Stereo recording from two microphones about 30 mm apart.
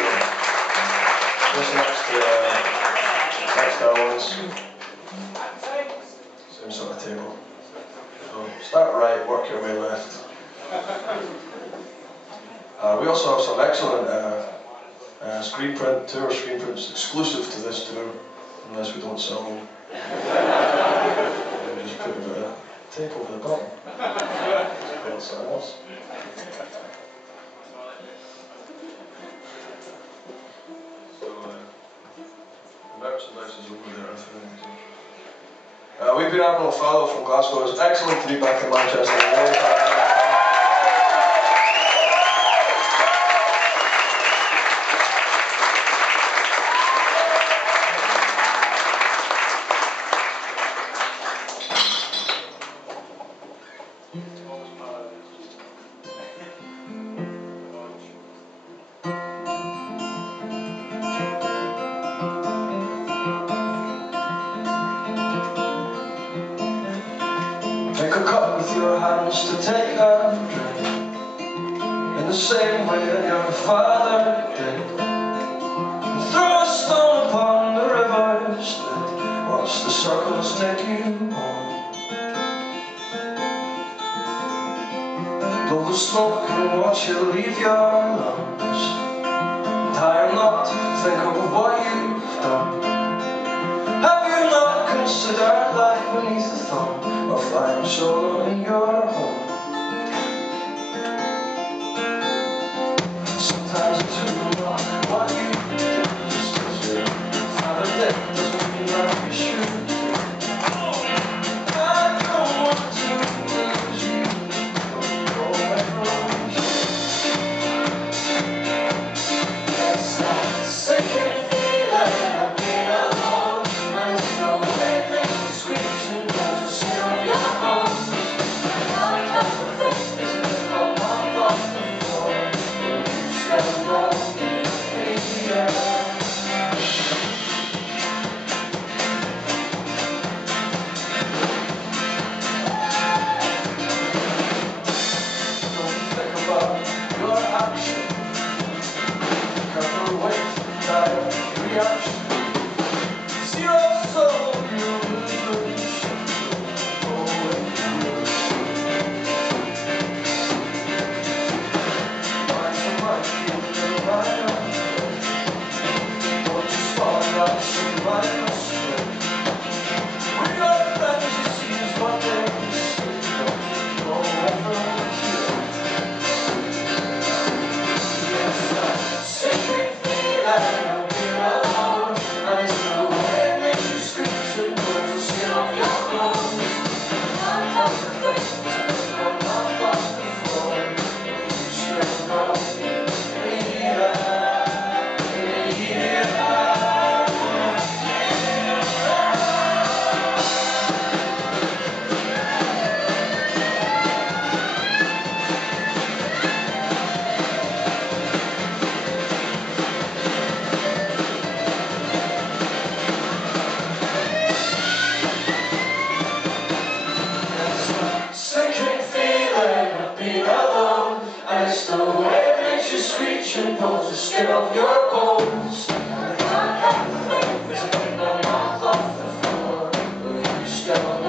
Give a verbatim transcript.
This next uh, textile ones, same sort of table. So start right, work your way left. Uh, we also have some excellent uh, uh, screen print, tour screen prints exclusive to this tour, unless we don't sell them. We just put a bit of tape over the bottom. That's something else. So uh, the merchandise is over there, I think. Uh, we've been Admiral Fallow from Glasgow. It's excellent to be back in Manchester. Take a cup with your hands to take a drink, in the same way that your father did. And throw a stone upon the river's lid, watch the circles take you home. Blow the smoke and watch you leave your lungs, tired not to think of what you've done. Have you not considered life beneath the thumb of flying solo in your home? Sometimes it's really not what you did, just as your father did, doesn't mean that you should. I don't want to lose you, don't go away from me. It's that second feeling of being alone, and there's no way that you squeeze and don't sit on your home. I can't think this is all my thoughts before you still know me, baby. Don't think about your action, careful wait for that reaction. See your soul, you lose. And pulls the skin off your bones. I can't help the thing, there's a thing on my thought before you still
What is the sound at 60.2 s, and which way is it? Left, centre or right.
Guitar, left.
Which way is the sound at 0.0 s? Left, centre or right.
Left.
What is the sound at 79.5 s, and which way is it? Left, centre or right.
Music, centre.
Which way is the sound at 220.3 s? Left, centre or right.
Left.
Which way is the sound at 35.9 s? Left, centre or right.
Left.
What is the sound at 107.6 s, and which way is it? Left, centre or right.
Music, left.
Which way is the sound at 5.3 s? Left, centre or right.
Left.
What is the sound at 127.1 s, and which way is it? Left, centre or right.
Music, left.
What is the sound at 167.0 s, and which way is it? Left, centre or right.
Music, left.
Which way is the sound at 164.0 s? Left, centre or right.
Left.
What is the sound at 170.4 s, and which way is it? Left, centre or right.
Music, left.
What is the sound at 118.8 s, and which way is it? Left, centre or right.
Music, left.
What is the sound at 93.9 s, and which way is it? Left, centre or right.
Music, left.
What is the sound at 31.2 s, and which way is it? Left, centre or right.
Music, left.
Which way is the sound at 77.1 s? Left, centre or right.
Left.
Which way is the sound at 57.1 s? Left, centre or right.
Left.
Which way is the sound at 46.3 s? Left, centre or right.
Left.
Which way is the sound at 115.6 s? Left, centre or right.
Centre.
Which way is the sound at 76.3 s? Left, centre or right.
Left.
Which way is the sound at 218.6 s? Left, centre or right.
Left.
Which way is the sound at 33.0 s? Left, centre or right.
Left.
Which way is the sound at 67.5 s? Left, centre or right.
Left.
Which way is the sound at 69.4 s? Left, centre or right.
Left.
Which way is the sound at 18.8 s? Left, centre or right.
Left.